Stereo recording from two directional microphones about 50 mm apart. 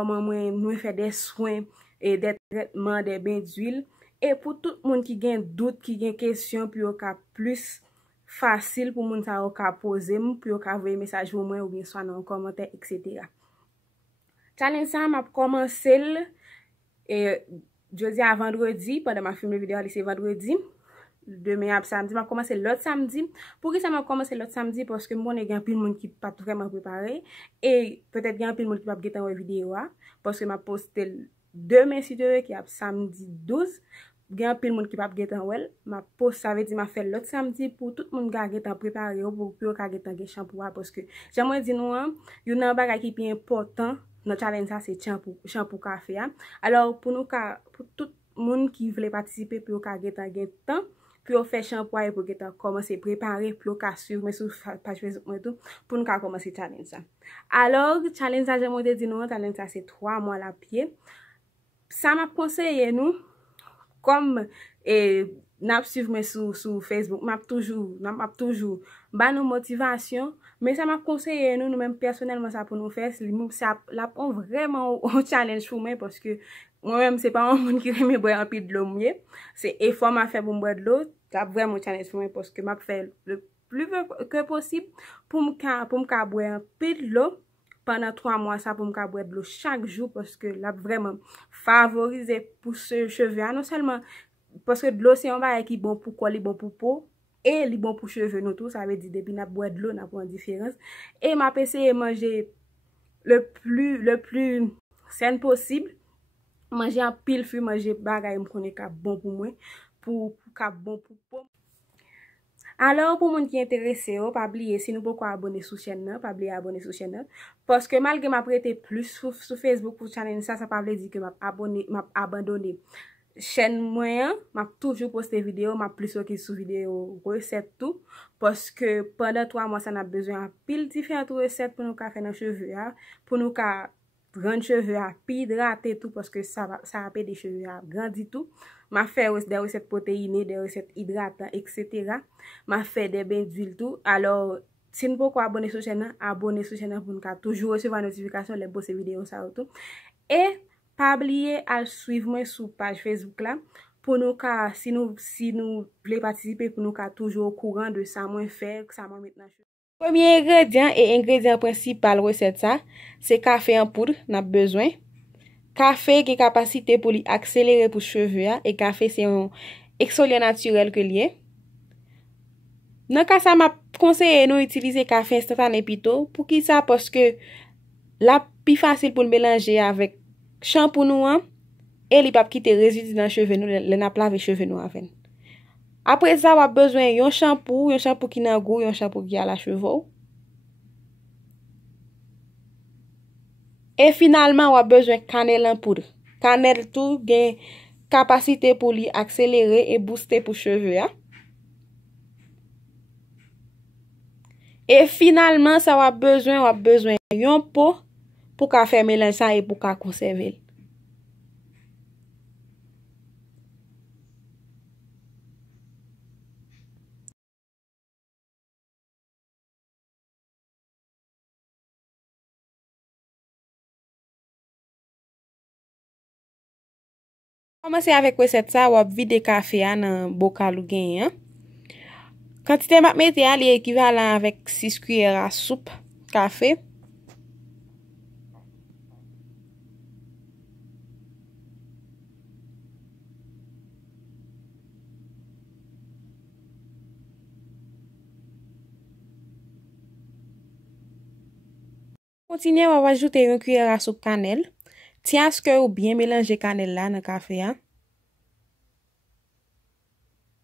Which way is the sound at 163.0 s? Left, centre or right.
Centre.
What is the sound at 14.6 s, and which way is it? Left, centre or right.
Speech, centre.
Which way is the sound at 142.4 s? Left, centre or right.
Centre.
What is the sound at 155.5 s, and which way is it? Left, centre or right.
Speech, right.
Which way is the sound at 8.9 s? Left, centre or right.
Centre.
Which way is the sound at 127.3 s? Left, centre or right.
Centre.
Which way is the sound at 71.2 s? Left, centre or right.
Centre.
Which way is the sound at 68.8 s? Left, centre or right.
Centre.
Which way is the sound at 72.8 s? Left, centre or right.
Centre.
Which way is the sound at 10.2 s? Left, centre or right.
Centre.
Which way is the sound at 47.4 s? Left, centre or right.
Centre.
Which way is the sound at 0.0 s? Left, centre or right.
Centre.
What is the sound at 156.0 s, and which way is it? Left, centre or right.
Speech, centre.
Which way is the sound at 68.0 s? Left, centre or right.
Centre.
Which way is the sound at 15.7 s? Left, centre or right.
Centre.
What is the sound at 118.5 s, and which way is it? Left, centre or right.
Speech, centre.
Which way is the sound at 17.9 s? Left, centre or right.
Centre.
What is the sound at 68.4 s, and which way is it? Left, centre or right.
Speech, centre.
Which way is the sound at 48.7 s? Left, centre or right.
Centre.